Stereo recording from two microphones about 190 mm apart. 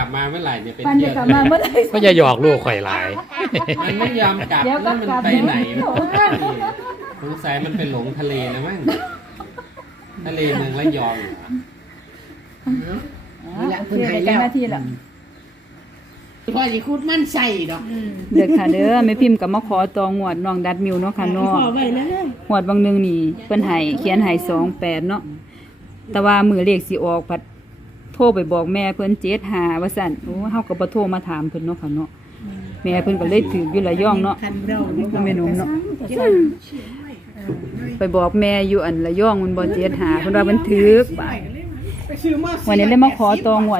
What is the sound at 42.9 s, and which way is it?
Speech, 10° left (ahead or behind).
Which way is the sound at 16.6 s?
20° right (ahead or behind).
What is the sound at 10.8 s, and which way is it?
Speech, 45° right (ahead or behind).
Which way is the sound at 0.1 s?
40° right (ahead or behind).